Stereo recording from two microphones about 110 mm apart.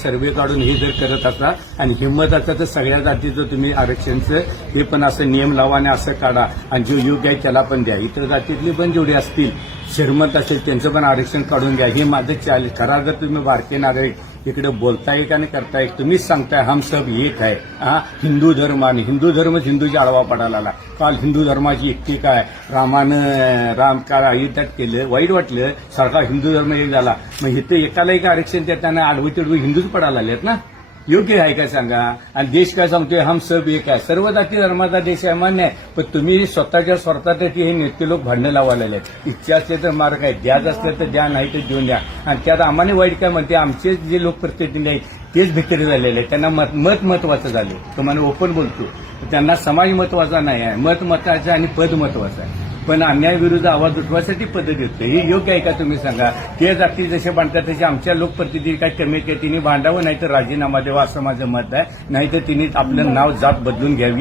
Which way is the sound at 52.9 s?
25° left (ahead or behind).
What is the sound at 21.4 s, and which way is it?
A man's voice, 35° left (ahead or behind).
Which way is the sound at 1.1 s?
35° left (ahead or behind).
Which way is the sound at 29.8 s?
25° left (ahead or behind).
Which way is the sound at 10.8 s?
30° left (ahead or behind).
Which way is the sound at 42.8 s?
30° left (ahead or behind).